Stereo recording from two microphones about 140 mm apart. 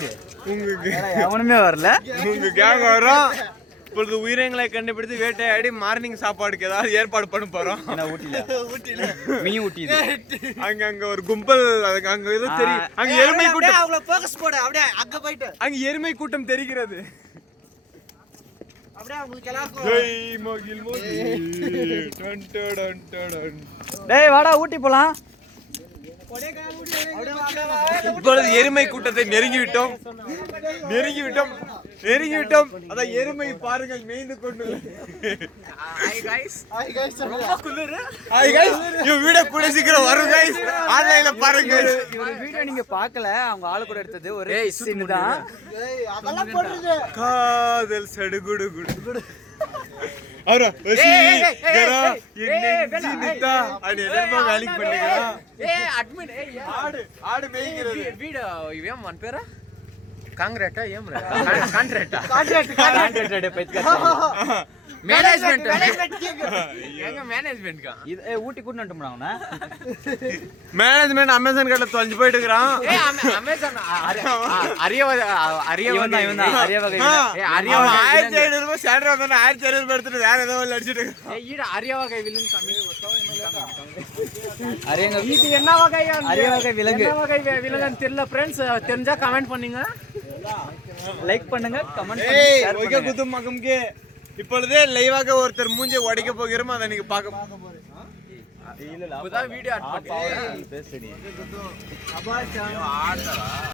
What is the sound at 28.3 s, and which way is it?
A man's voice, 5° right (ahead or behind).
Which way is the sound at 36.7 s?
25° left (ahead or behind).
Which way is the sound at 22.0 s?
90° right.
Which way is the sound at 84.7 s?
35° left (ahead or behind).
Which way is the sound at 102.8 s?
20° right (ahead or behind).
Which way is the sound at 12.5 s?
15° left (ahead or behind).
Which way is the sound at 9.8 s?
55° right (ahead or behind).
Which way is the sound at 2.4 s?
65° right (ahead or behind).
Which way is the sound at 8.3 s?
50° right (ahead or behind).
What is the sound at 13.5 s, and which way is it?
Speech, 55° right (ahead or behind).